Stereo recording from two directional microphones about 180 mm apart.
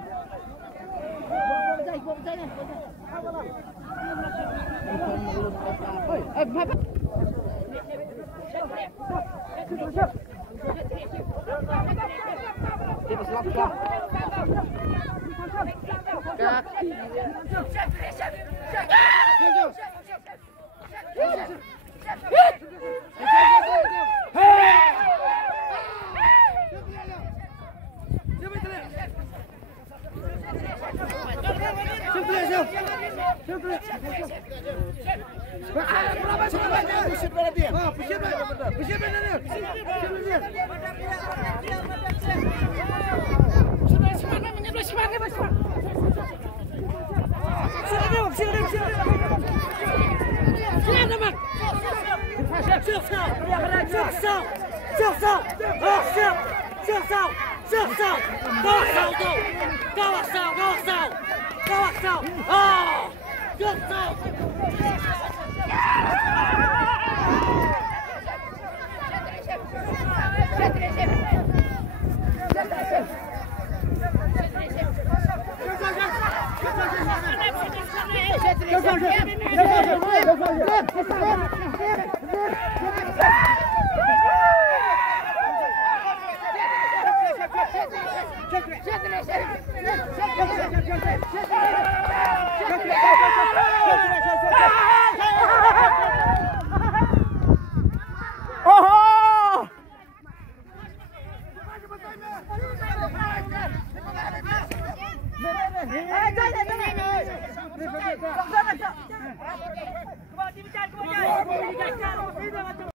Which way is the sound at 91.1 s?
45° left (ahead or behind).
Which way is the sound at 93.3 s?
45° left (ahead or behind).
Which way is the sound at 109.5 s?
45° left (ahead or behind).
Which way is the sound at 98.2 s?
5° left (ahead or behind).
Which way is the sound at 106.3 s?
50° left (ahead or behind).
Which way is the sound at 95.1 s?
40° left (ahead or behind).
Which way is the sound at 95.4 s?
25° left (ahead or behind).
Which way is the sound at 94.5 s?
50° left (ahead or behind).